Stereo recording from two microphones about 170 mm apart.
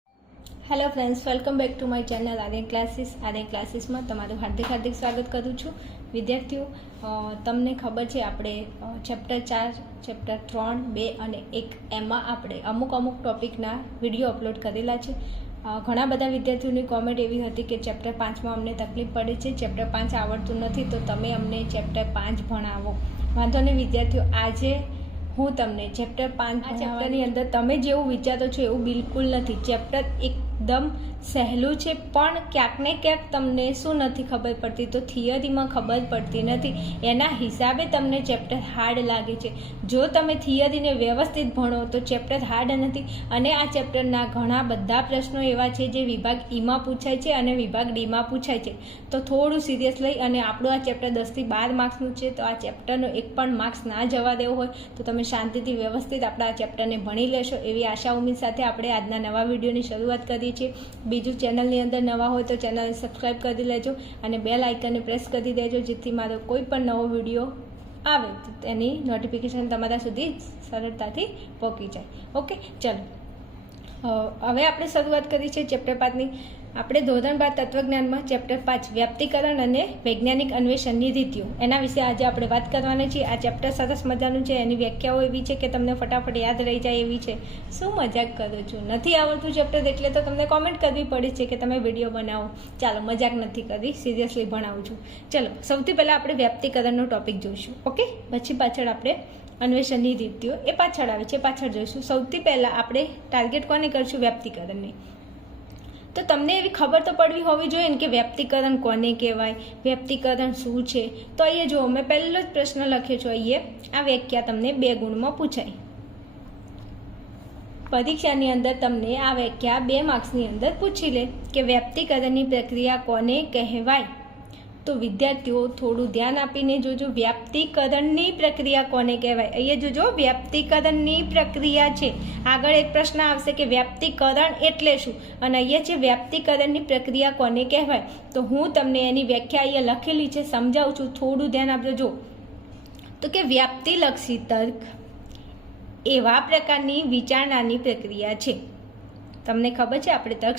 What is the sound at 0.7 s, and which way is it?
A woman's voice, 30° right (ahead or behind).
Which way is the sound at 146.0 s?
45° right (ahead or behind).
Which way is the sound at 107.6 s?
40° right (ahead or behind).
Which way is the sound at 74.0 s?
35° right (ahead or behind).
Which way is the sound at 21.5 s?
35° right (ahead or behind).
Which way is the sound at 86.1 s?
40° right (ahead or behind).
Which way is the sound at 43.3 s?
35° right (ahead or behind).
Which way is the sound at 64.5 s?
35° right (ahead or behind).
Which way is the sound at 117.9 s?
40° right (ahead or behind).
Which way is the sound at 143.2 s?
50° right (ahead or behind).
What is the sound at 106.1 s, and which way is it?
A woman's voice, 45° right (ahead or behind).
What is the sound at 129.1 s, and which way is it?
A woman's voice, 45° right (ahead or behind).